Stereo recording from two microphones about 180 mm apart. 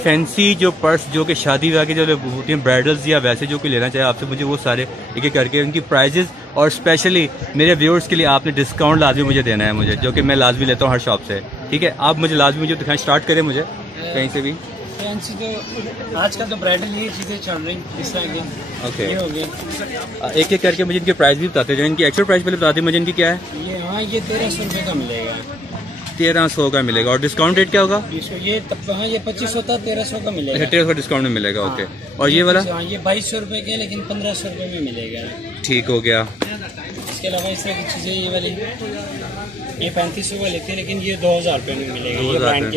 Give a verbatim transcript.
Fancy जो purse जो कि शादी विवाह के जो होती हैं ब्राइडल्स या वैसे जो कि लेना चाहे आपसे मुझे वो सारे एक एक करके उनकी प्राइजेस और स्पेशली मेरे व्यूअर्स के लिए आपने डिस्काउंट लाजमी मुझे देना है मुझे, जो कि मैं लाजमी लेता हूँ हर शॉप से। ठीक है, आप मुझे लाजमी मुझे दिखाएं, स्टार्ट करें मुझे कहीं से भी। फैंसी तो आजकल तो ब्राइडल ये चीजें चल रही इस तरह की। ओके, एक एक करके मुझे इनके प्राइस भी बताते हैं। इनकी एक्चुअल प्राइस पहले बताते हैं मुझे, इनकी क्या है? ये हाँ ये तेरह सौ रुपये का मिलेगा। तेरह सौ का मिलेगा। और डिस्काउंट रेट क्या होगा? ये हाँ ये पच्चीस सौ था, तेरह सौ का मिलेगा। तेरह सौ डिस्काउंट में मिलेगा। ओके, और ये वाला ये बाईस सौ रुपए के लेकिन पंद्रह सौ रुपए में मिलेगा। ठीक हो गया। इसके अलावा इस तरह की चीजें ये वाली ये पैंतीस सौ का लेते हैं लेकिन ये दो हजार रुपए में मिलेगा।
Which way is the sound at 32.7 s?
25° right (ahead or behind).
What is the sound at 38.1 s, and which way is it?
A man's voice, 25° right (ahead or behind).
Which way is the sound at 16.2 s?
20° right (ahead or behind).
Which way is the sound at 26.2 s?
15° left (ahead or behind).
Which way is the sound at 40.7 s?
40° right (ahead or behind).